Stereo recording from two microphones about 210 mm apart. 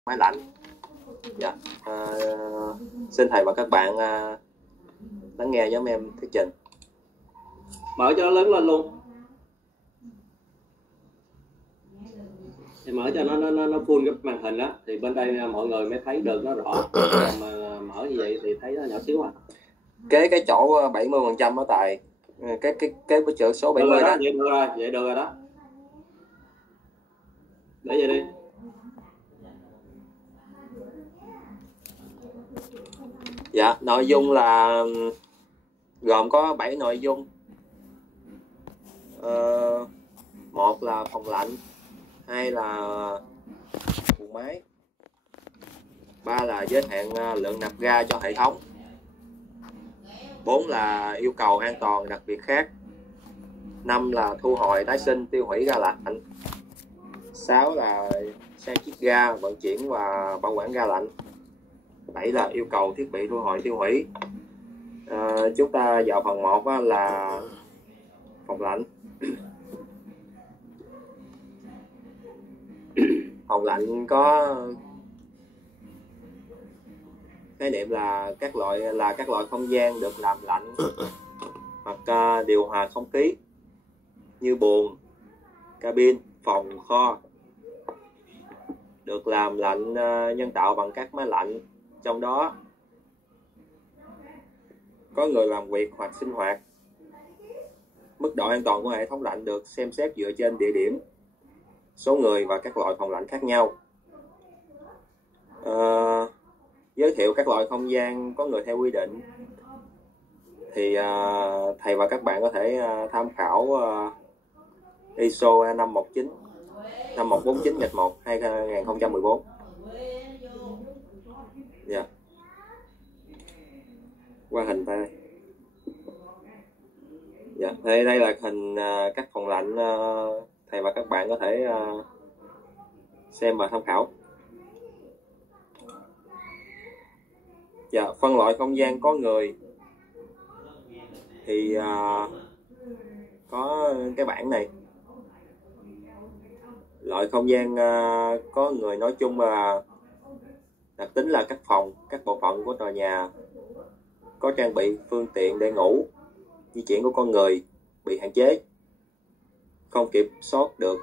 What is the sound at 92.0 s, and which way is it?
Speech, 10° right (ahead or behind).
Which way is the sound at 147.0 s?
10° right (ahead or behind).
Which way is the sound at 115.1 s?
10° right (ahead or behind).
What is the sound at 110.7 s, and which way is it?
Speech, 10° right (ahead or behind).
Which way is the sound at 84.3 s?
10° right (ahead or behind).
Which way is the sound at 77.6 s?
10° right (ahead or behind).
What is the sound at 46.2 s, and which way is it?
Speech, centre (ahead or behind).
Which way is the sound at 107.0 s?
10° right (ahead or behind).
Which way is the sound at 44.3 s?
15° left (ahead or behind).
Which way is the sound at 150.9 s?
10° right (ahead or behind).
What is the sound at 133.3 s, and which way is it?
Speech, 10° right (ahead or behind).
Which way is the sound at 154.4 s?
10° right (ahead or behind).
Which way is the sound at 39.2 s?
10° right (ahead or behind).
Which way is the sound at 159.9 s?
10° right (ahead or behind).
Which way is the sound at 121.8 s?
10° right (ahead or behind).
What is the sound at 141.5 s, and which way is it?
Speech, 10° right (ahead or behind).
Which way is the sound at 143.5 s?
10° right (ahead or behind).